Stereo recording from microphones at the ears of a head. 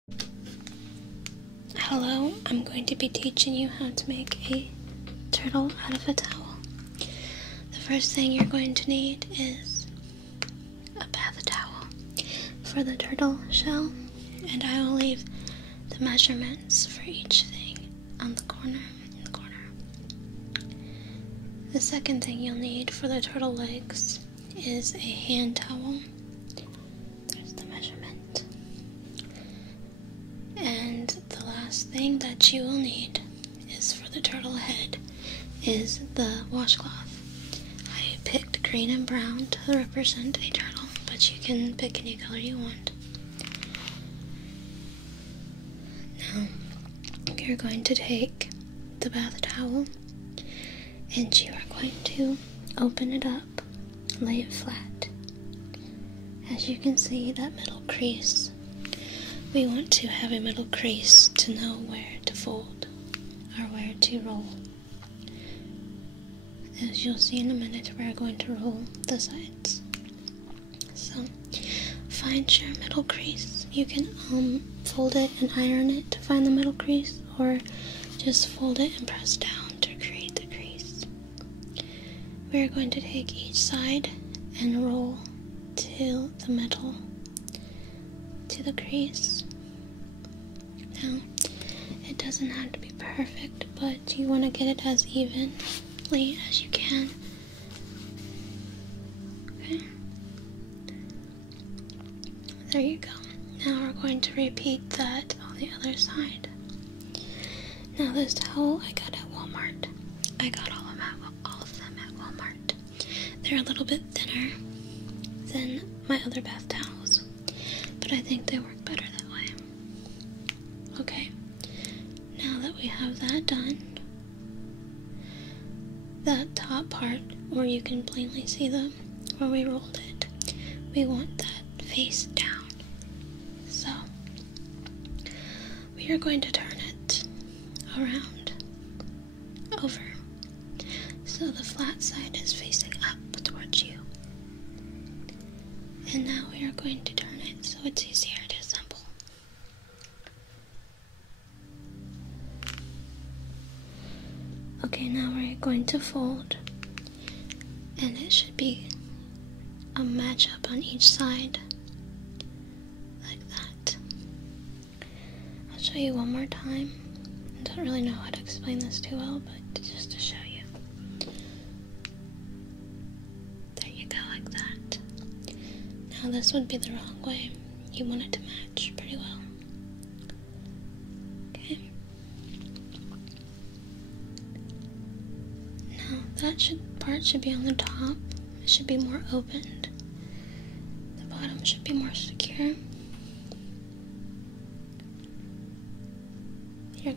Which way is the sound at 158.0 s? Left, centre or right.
Right.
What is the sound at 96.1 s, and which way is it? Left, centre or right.
A woman's voice, right.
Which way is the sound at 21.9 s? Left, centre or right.
Right.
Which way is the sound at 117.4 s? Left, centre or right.
Right.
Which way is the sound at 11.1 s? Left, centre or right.
Right.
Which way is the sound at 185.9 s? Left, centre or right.
Right.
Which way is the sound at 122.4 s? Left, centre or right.
Right.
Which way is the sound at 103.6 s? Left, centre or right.
Right.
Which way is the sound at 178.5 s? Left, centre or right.
Right.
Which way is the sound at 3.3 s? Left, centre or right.
Right.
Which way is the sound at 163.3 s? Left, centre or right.
Right.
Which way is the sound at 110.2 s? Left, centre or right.
Right.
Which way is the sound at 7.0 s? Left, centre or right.
Right.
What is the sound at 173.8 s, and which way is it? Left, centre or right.
Whispering, right.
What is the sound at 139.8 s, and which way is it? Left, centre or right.
Music, right.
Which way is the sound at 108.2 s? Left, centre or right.
Left.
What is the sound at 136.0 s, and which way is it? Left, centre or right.
Whispering, right.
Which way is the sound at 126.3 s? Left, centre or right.
Right.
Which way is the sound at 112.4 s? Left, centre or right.
Right.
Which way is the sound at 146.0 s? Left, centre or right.
Right.